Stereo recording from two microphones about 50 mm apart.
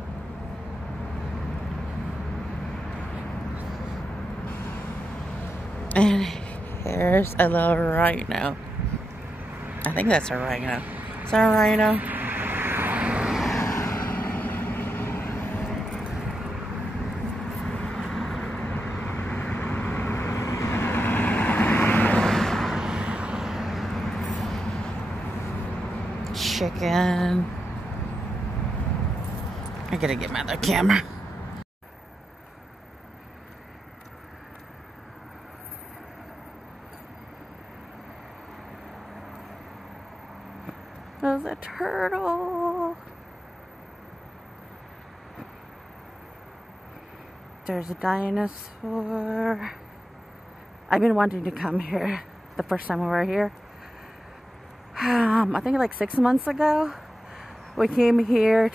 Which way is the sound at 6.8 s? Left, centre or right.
Left.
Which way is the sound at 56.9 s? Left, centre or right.
Centre.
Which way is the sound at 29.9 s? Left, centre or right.
Centre.